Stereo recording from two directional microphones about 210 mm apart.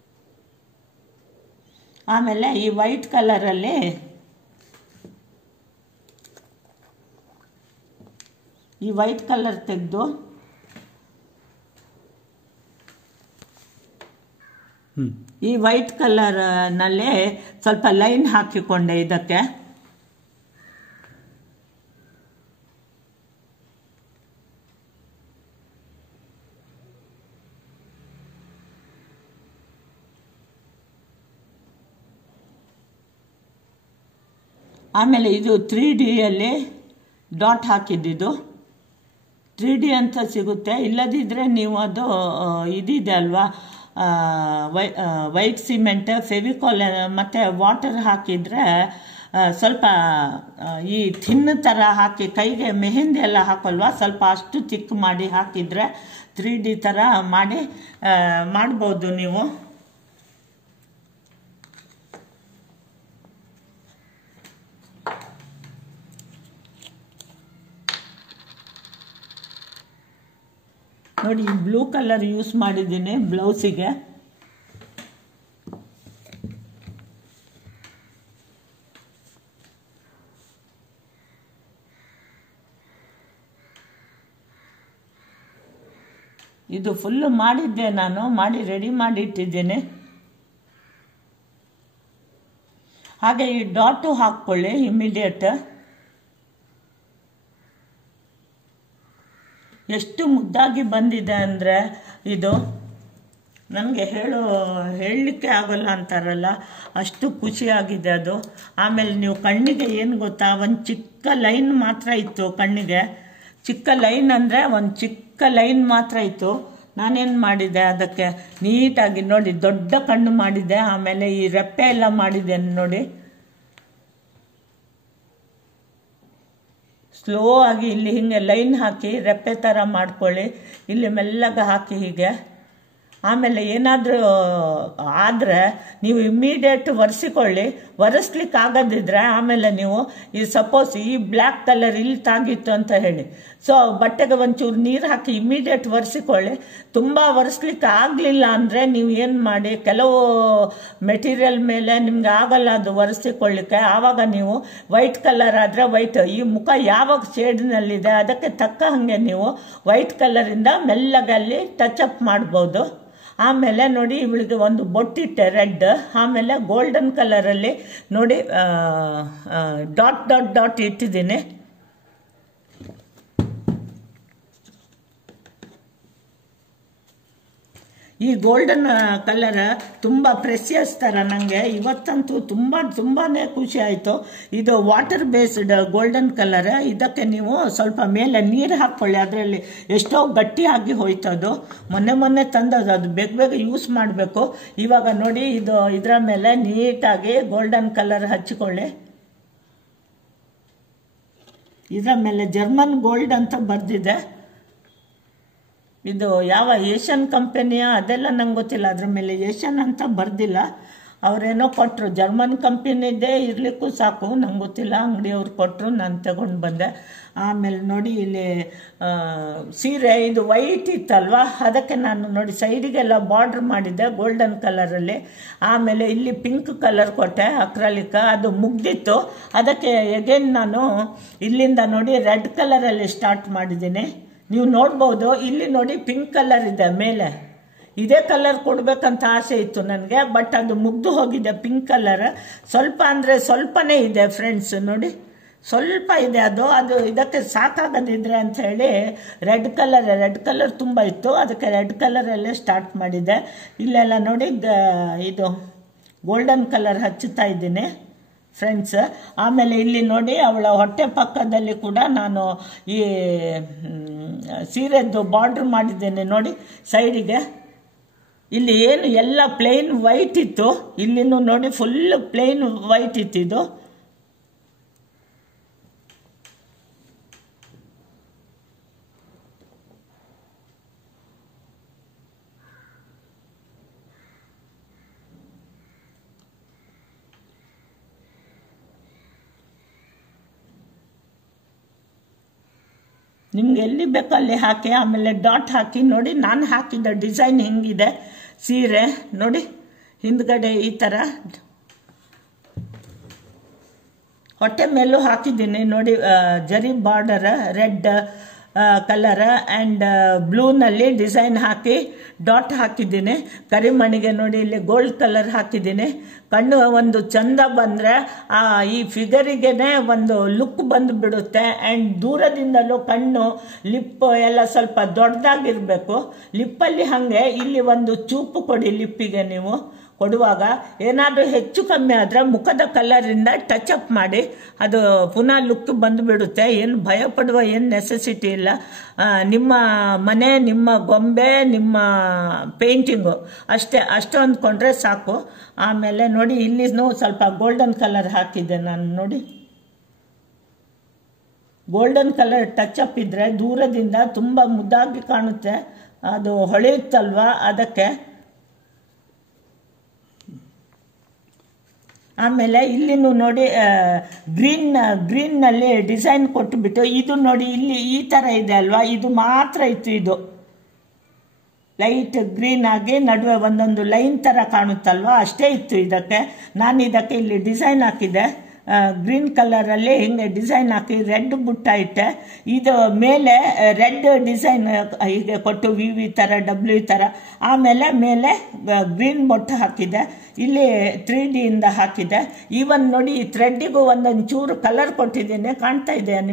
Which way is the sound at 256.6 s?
35° right (ahead or behind).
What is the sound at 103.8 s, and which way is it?
A man's voice, 45° right (ahead or behind).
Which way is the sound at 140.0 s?
35° right (ahead or behind).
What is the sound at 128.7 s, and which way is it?
A man's voice, 35° right (ahead or behind).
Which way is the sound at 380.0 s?
55° right (ahead or behind).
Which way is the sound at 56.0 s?
55° right (ahead or behind).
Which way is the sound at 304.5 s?
50° right (ahead or behind).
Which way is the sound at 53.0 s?
55° right (ahead or behind).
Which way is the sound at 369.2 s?
35° right (ahead or behind).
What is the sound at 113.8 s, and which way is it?
Speech, 50° right (ahead or behind).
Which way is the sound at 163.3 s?
35° right (ahead or behind).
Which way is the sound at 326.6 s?
35° right (ahead or behind).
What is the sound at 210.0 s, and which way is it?
Speech, 35° right (ahead or behind).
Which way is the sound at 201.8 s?
40° right (ahead or behind).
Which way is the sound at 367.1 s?
40° right (ahead or behind).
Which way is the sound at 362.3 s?
50° right (ahead or behind).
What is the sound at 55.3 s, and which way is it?
A woman's voice, 20° right (ahead or behind).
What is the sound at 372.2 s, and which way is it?
A woman's voice, 30° right (ahead or behind).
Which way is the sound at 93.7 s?
25° right (ahead or behind).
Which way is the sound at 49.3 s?
35° right (ahead or behind).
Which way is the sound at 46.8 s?
60° right (ahead or behind).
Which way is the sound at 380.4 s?
30° right (ahead or behind).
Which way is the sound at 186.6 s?
45° right (ahead or behind).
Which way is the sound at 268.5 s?
45° right (ahead or behind).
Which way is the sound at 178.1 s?
45° right (ahead or behind).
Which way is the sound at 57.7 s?
40° right (ahead or behind).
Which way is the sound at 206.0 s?
40° right (ahead or behind).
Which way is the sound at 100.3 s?
25° right (ahead or behind).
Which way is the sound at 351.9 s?
40° right (ahead or behind).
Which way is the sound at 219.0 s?
45° right (ahead or behind).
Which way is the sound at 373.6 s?
35° right (ahead or behind).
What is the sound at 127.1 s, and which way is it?
Speech, 30° right (ahead or behind).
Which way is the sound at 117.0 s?
45° right (ahead or behind).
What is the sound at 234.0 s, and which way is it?
A woman's voice, 30° right (ahead or behind).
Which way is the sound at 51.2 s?
20° right (ahead or behind).